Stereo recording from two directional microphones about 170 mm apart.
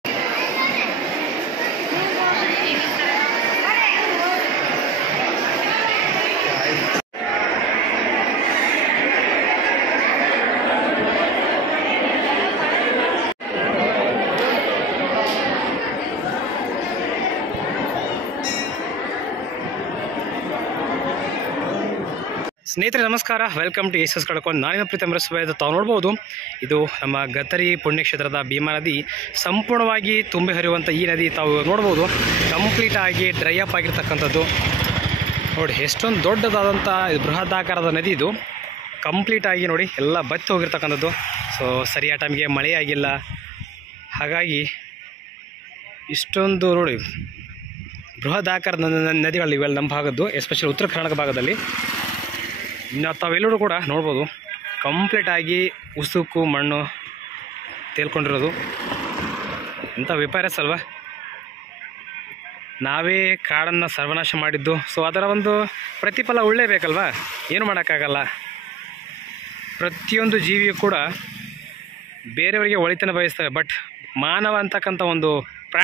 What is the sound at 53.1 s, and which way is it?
Speech, 10° right (ahead or behind).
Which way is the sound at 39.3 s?
10° left (ahead or behind).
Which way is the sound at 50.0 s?
5° left (ahead or behind).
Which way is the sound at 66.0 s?
5° left (ahead or behind).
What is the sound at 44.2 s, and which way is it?
A man's voice, 5° left (ahead or behind).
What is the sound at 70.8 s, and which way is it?
Speech, 10° right (ahead or behind).